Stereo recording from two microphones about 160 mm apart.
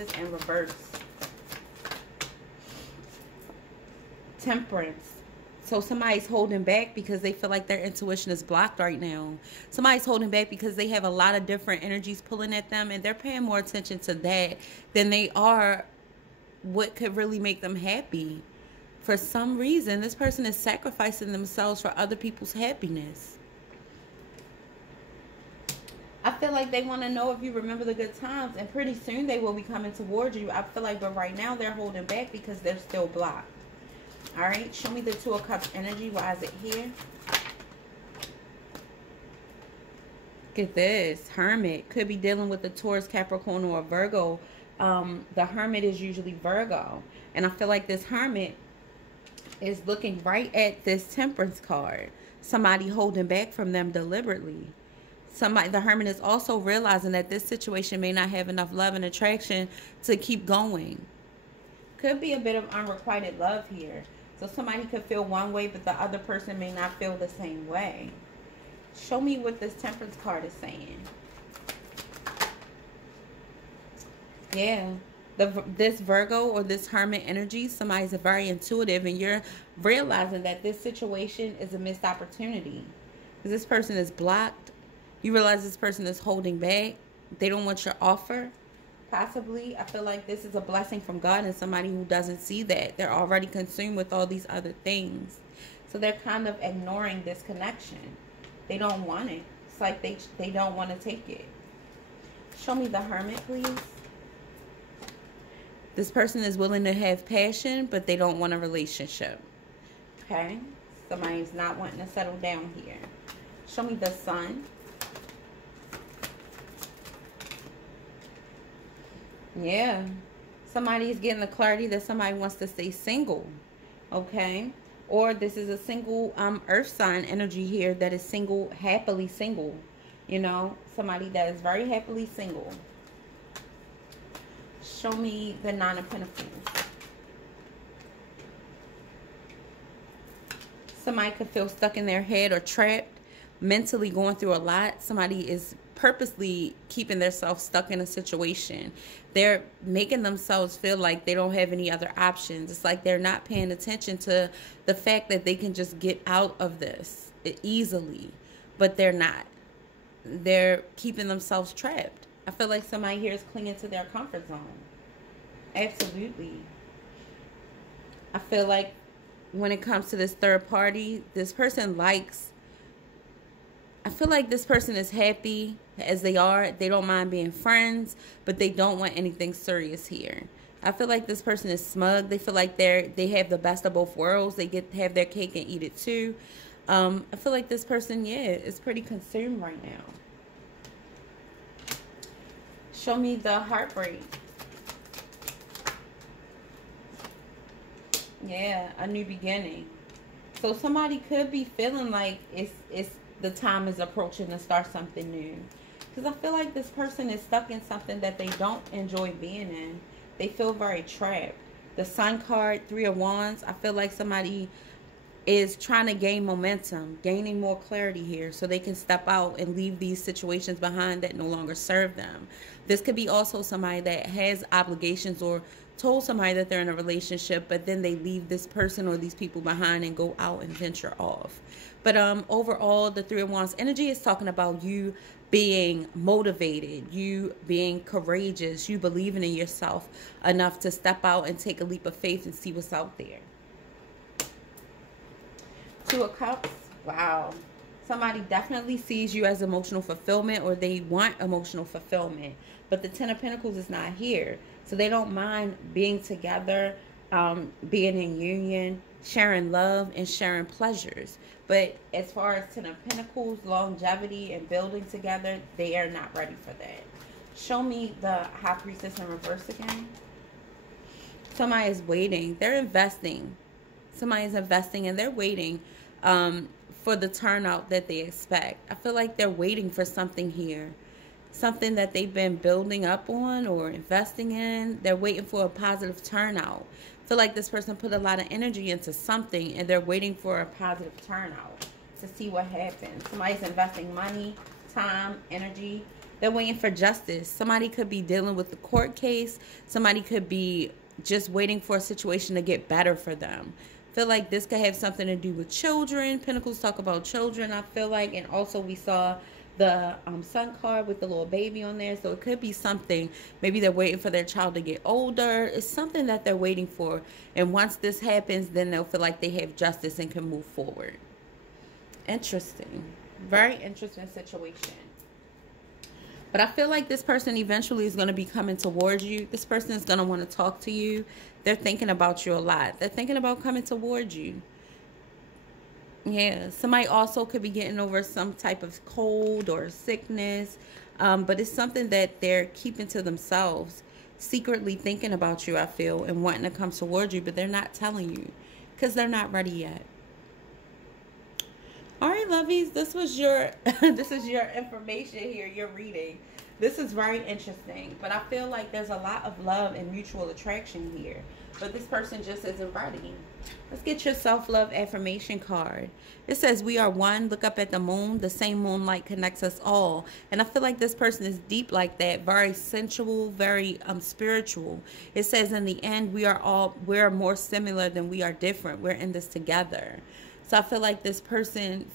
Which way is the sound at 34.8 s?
20° right (ahead or behind).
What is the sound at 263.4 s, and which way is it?
Speech, 55° right (ahead or behind).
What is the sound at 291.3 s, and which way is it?
Speech, 60° right (ahead or behind).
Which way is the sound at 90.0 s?
60° right (ahead or behind).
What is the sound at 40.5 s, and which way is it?
Speech, 70° right (ahead or behind).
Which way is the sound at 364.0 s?
65° right (ahead or behind).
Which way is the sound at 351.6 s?
50° right (ahead or behind).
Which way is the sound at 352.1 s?
45° right (ahead or behind).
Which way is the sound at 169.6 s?
75° right (ahead or behind).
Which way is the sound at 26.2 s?
50° right (ahead or behind).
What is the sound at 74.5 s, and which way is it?
Speech, 55° right (ahead or behind).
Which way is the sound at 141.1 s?
55° right (ahead or behind).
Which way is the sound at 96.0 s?
60° right (ahead or behind).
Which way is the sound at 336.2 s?
60° right (ahead or behind).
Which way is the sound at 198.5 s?
50° right (ahead or behind).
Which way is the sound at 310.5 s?
65° right (ahead or behind).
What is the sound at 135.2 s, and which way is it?
A woman's voice, 40° right (ahead or behind).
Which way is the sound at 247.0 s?
50° right (ahead or behind).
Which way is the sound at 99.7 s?
50° right (ahead or behind).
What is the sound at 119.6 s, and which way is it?
A woman's voice, 55° right (ahead or behind).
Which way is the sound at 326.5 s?
65° right (ahead or behind).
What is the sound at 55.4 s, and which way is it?
A woman's voice, 65° right (ahead or behind).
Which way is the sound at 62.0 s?
60° right (ahead or behind).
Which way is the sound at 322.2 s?
55° right (ahead or behind).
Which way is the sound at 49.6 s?
60° right (ahead or behind).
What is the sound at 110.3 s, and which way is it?
A woman's voice, 60° right (ahead or behind).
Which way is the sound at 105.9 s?
80° right.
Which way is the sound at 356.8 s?
50° right (ahead or behind).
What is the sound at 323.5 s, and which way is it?
Speech, 70° right (ahead or behind).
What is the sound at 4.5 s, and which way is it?
A woman's voice, 50° right (ahead or behind).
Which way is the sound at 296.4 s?
65° right (ahead or behind).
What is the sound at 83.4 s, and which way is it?
Speech, 70° right (ahead or behind).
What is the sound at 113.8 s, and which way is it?
Speech, 40° right (ahead or behind).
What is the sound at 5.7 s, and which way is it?
A woman's voice, 65° right (ahead or behind).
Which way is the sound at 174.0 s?
70° right (ahead or behind).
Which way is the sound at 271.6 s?
70° right (ahead or behind).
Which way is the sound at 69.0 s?
40° right (ahead or behind).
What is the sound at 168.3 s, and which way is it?
A woman's voice, 60° right (ahead or behind).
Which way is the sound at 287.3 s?
75° right (ahead or behind).